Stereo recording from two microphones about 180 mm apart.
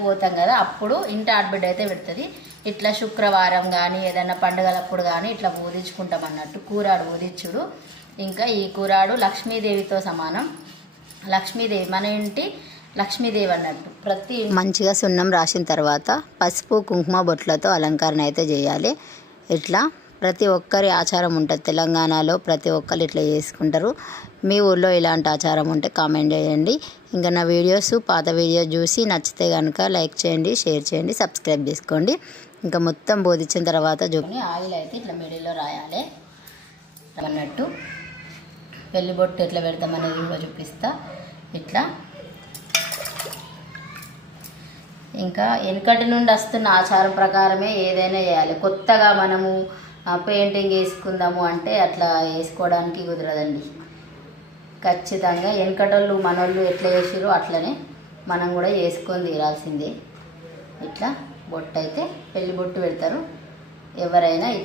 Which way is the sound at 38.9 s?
55° right (ahead or behind).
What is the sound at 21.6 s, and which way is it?
Speech, 20° left (ahead or behind).